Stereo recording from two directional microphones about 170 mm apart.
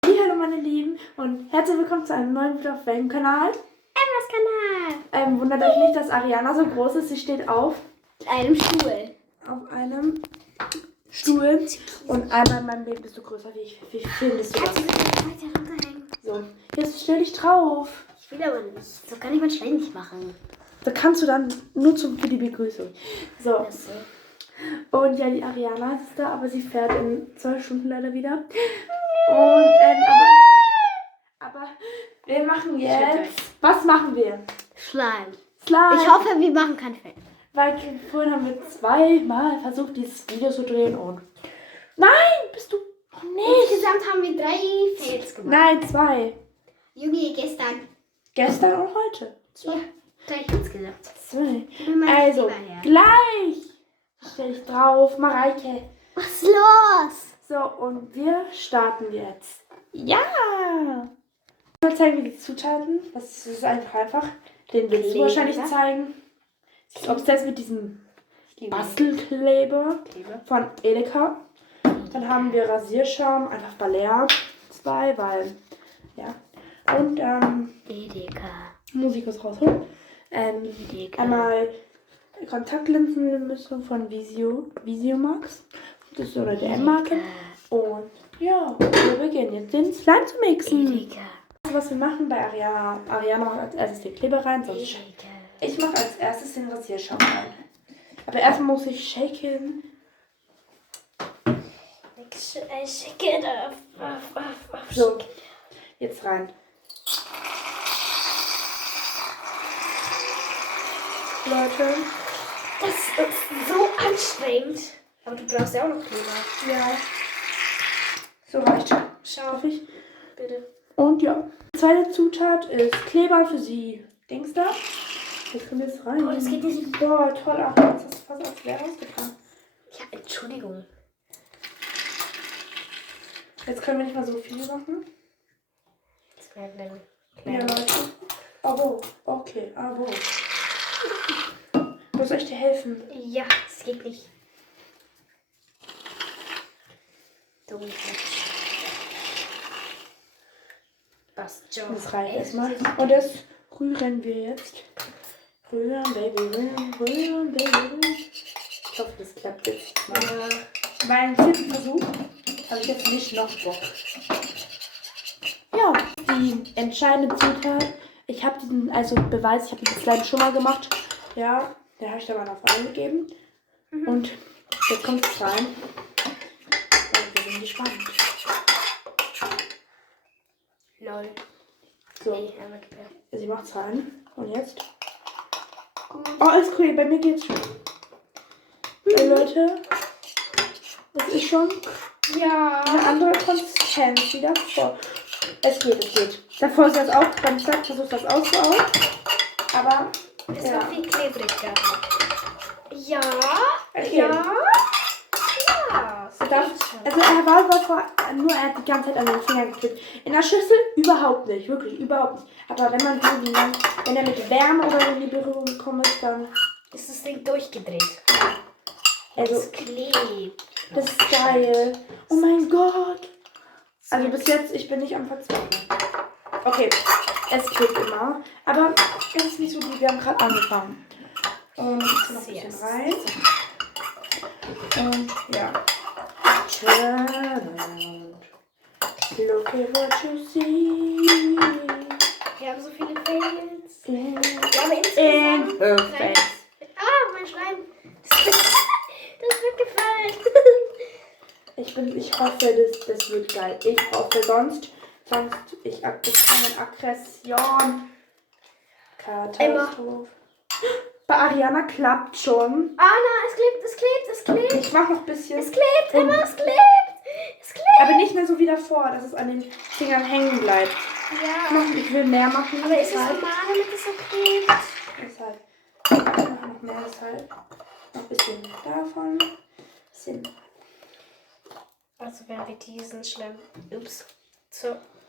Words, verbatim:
Hallo meine Lieben und herzlich willkommen zu einem neuen Video auf welchem Kanal? Emmas Kanal. Ähm, wundert euch nicht, dass Ariana so groß ist. Sie steht auf einem Stuhl. Auf einem Stuhl. Und einmal in meinem Leben bist du größer wie ich. Wie findest du das? So, jetzt stell dich drauf. Ich will aber nicht. So kann ich man ständig machen. Da kannst du dann nur zum, für die Begrüßung. So. Und ja, die Ariana ist da, aber sie fährt in zwei Stunden leider wieder. Und, ähm, aber, aber wir machen jetzt, was machen wir? Slime. Slime. Ich hoffe, wir machen kein Fell. Weil vorhin haben wir zweimal versucht, dieses Video zu drehen und nein, bist du nicht. Insgesamt haben wir drei Fails gemacht. Nein, zwei. Junge, gestern. Gestern und heute. Zwei. Ja, gleich insgesamt. Zwei. Also, gleich. Stell dich drauf, Mareike. Was ist los? So, und wir starten jetzt. Ja! Ich will zeigen, wie die Zutaten. Das ist einfach einfach. Den willst du wahrscheinlich zeigen. Ich bin obsessed mit diesem Bastelkleber von Edeka. Dann haben wir Rasierschaum, einfach Balea. Zwei, weil, ja. Und, ähm, Edeka. Muss ich kurz rausholen. Ähm, Edeka. Einmal Kontaktlinsenmischung von Visio, Visio Max. Das ist so eine D M-Marke. Und ja, wir beginnen jetzt den Slime zu mixen. Edeka. Was wir machen bei Ariana. Ariana macht als erstes den Kleber rein. Sonst ich mache als erstes den Rasierschaum rein. Aber erstmal muss ich shaken. Ich shake auf, auf, auf, auf. So, jetzt rein. Leute. Das ist so anstrengend. Aber du brauchst ja auch noch Kleber. Ja. So reicht schon. Schau ich. Bitte. Und ja. Die zweite Zutat ist Kleber für sie. Denkst du? Jetzt kommt jetzt rein. Oh, das geht nicht. Boah, toll. Auch das ist fast aufs Leer rausgefahren. Ja, Entschuldigung. Jetzt können wir nicht mal so viel machen. Das wäre dann klein. Ja, Leute. Aber, okay, aber. Wo soll ich dir helfen? Ja, es geht nicht. So nicht. Das reicht erstmal. Und das rühren wir jetzt. Rühren, Baby, rühren, rühren, Baby. Ich hoffe, das klappt jetzt mal. Ja. Meinen vierten Versuch habe ich jetzt nicht noch Bock. Ja, die entscheidende Zutat. Ich habe diesen, also Beweis, ich habe diesen Slime schon mal gemacht. Ja, den habe ich da mal noch reingegeben. Mhm. Und jetzt kommt es rein. Und wir sind gespannt. Lol. So, nee, sie macht's rein. Und jetzt? Oh, ist cool, bei mir geht's schon. Mhm. Hey Leute, das ist schon ja eine andere Konsistenz wie davor. Es geht, es geht. Davor ist das auch beim Start versucht das auszuhauen. Aber es ja. war viel klebriger. Ja. Okay. Ja. Ja. Darf, also er war davor nur, er hat die ganze Zeit an den Finger gekippt. In der Schüssel überhaupt nicht, wirklich überhaupt nicht. Aber wenn man irgendwie dann, wenn er mit Wärme oder in die Berührung gekommen ist, dann ist das Ding durchgedreht. Also das klebt. Das ist geil. Oh mein Gott. Also bis jetzt, ich bin nicht am Verzweifeln. Okay, es klebt immer. Aber es ist nicht so gut, wir haben gerade angefangen. Und ich noch ein bisschen rein. Und ja. Look at what you see. Wir haben so viele Fails. Ja, aber insgesamt. Perfekt. Ah, mein Schleim. Das wird gefallen. Ich, bin, ich hoffe, das, das wird geil. Ich hoffe, sonst, sonst ich bekomme Aggression. Katastrophe. Bei Ariana klappt schon. Anna, es klebt, es klebt, es klebt. Ich mach noch ein bisschen. Es klebt, Emma, es klebt. Es klebt. Aber nicht mehr so wie davor, dass es an den Fingern hängen bleibt. Ja. Ich will mehr machen. Aber ist es normal, damit es so klebt? Deshalb. Ich mach noch mehr, deshalb. Noch ein bisschen davon. Ein bisschen. Also wenn wir diesen Schleim, ups, so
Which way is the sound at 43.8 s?
20° right (ahead or behind).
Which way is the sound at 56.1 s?
20° right (ahead or behind).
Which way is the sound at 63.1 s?
50° left (ahead or behind).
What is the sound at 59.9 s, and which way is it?
Speech, 25° left (ahead or behind).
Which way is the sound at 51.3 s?
40° left (ahead or behind).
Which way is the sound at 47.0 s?
25° right (ahead or behind).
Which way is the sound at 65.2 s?
40° left (ahead or behind).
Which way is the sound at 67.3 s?
40° left (ahead or behind).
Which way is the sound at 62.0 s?
35° left (ahead or behind).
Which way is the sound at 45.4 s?
50° left (ahead or behind).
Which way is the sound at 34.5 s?
10° right (ahead or behind).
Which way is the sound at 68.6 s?
25° left (ahead or behind).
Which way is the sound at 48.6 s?
45° left (ahead or behind).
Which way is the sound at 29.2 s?
5° right (ahead or behind).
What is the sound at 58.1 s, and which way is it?
Speech, 20° left (ahead or behind).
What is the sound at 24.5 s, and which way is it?
A woman's voice, 15° left (ahead or behind).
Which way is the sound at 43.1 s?
25° left (ahead or behind).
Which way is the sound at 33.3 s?
30° left (ahead or behind).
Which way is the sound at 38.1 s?
30° left (ahead or behind).